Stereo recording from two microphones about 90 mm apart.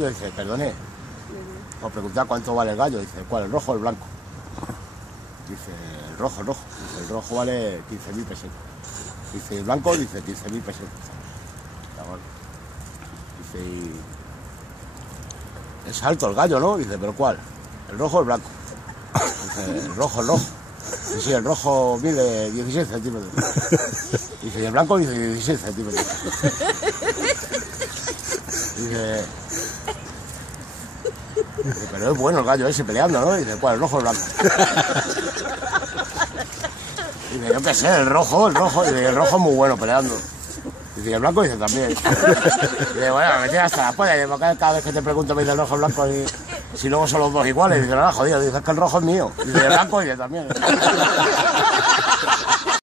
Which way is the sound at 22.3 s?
90° right.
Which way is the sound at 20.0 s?
30° right (ahead or behind).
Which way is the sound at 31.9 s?
30° right (ahead or behind).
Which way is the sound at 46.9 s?
40° right (ahead or behind).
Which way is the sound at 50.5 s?
45° right (ahead or behind).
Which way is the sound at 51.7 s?
10° right (ahead or behind).